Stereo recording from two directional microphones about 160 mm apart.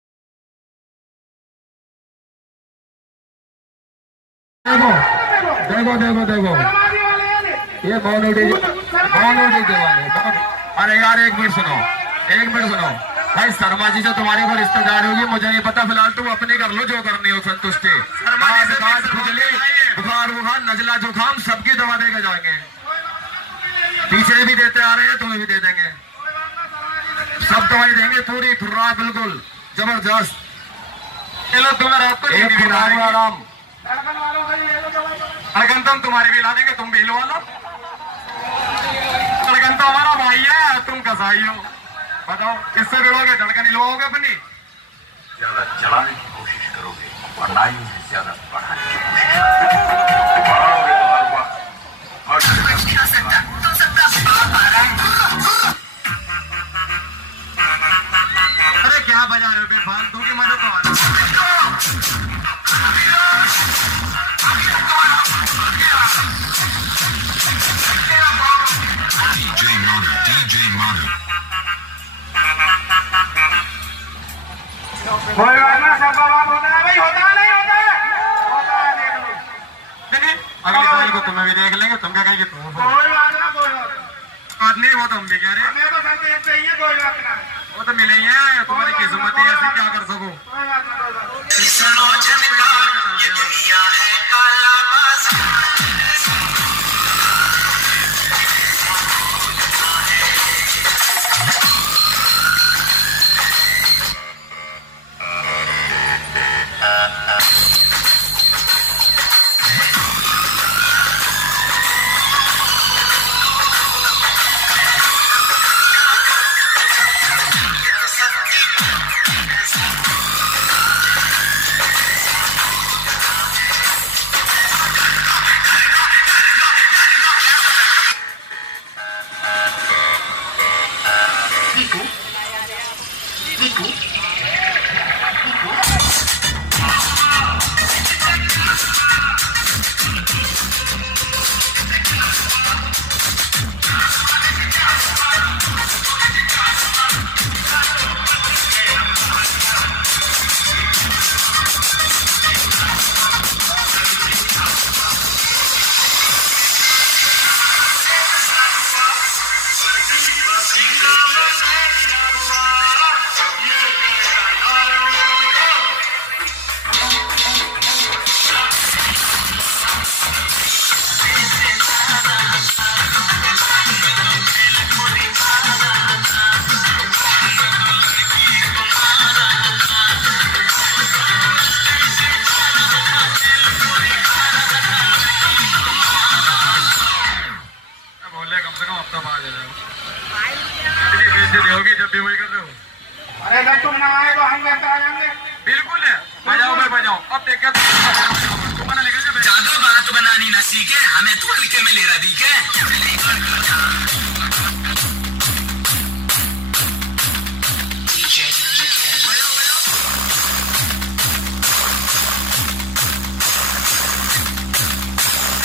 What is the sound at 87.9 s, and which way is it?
Music, 15° right (ahead or behind).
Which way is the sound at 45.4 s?
20° left (ahead or behind).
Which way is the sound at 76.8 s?
20° left (ahead or behind).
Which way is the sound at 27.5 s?
15° right (ahead or behind).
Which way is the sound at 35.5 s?
15° right (ahead or behind).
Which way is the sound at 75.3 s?
10° left (ahead or behind).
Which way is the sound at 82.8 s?
20° left (ahead or behind).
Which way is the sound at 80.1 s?
15° right (ahead or behind).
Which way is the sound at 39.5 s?
15° right (ahead or behind).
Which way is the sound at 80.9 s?
15° right (ahead or behind).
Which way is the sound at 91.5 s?
20° right (ahead or behind).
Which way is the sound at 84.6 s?
20° right (ahead or behind).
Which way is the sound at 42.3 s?
15° right (ahead or behind).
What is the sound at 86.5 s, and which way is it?
Speech, 15° left (ahead or behind).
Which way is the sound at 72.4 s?
10° left (ahead or behind).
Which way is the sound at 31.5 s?
10° right (ahead or behind).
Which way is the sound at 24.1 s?
15° right (ahead or behind).